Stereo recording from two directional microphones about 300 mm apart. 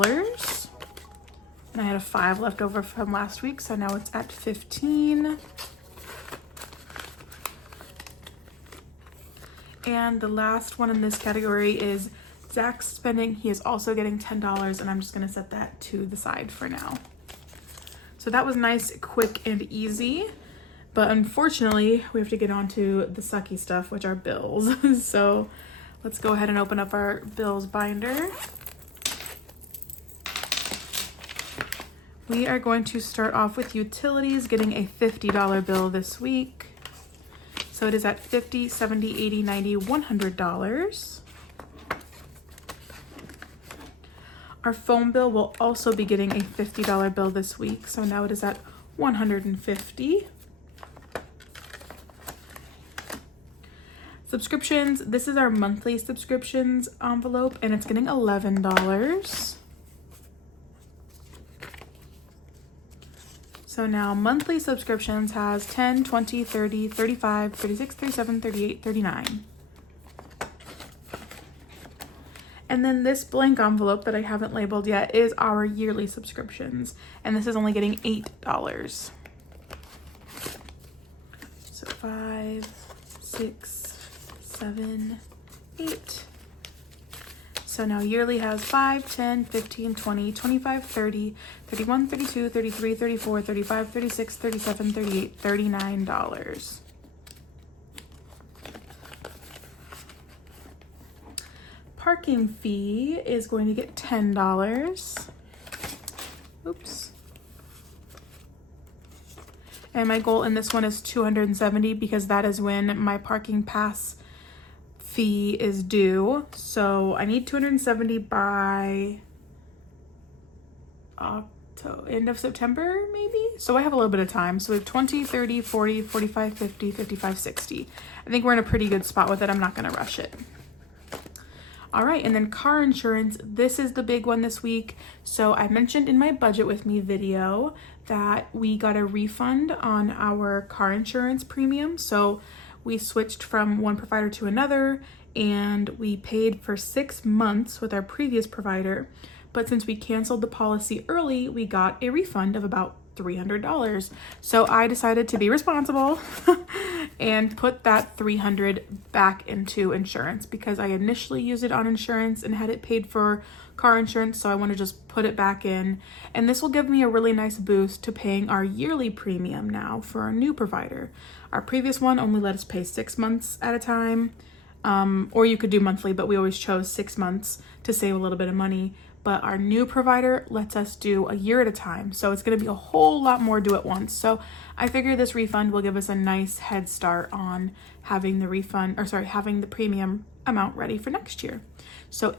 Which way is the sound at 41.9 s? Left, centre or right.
Centre.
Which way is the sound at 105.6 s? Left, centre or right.
Centre.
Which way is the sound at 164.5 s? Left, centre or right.
Centre.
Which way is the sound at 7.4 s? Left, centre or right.
Centre.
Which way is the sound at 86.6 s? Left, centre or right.
Centre.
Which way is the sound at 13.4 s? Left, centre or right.
Centre.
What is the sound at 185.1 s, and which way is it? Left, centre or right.
Speech, centre.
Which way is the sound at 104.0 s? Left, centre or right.
Centre.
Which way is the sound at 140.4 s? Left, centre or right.
Centre.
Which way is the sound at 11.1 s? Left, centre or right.
Centre.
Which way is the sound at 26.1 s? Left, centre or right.
Centre.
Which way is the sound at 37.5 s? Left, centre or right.
Centre.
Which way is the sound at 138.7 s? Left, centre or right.
Centre.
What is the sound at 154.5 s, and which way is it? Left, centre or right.
Speech, centre.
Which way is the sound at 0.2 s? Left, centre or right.
Centre.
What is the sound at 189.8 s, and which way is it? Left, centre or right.
A woman's voice, centre.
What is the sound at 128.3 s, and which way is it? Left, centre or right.
Speech, centre.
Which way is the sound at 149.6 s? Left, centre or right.
Centre.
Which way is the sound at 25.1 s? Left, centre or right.
Left.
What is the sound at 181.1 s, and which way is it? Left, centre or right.
Speech, centre.